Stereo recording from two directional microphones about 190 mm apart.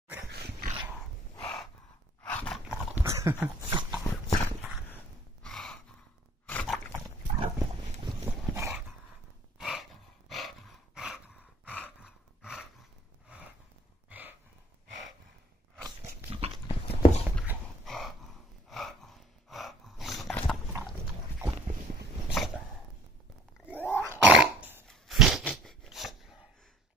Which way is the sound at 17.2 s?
5° right (ahead or behind).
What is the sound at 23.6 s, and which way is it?
Dog, 10° right (ahead or behind).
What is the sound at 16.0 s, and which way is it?
Dog, 30° right (ahead or behind).